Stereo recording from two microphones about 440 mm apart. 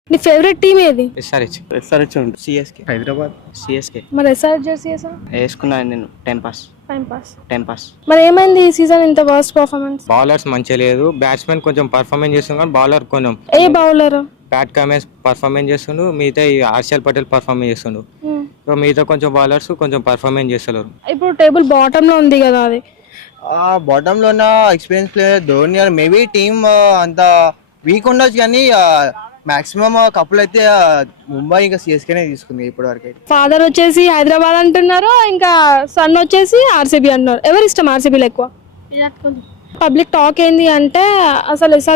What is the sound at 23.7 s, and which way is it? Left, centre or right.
Speech, left.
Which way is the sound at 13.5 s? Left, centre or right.
Centre.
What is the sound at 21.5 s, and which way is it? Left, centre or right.
A woman's voice, centre.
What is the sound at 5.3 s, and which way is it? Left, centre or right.
Speech, left.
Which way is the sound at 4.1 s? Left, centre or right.
Centre.